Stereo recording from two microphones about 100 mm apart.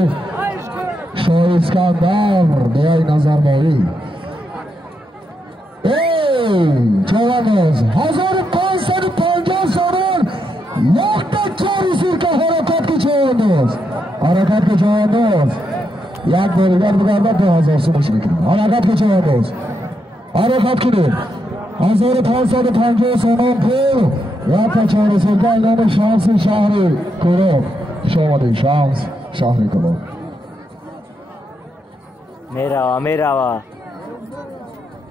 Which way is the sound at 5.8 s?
60° right (ahead or behind).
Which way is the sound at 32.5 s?
20° left (ahead or behind).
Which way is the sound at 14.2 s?
55° right (ahead or behind).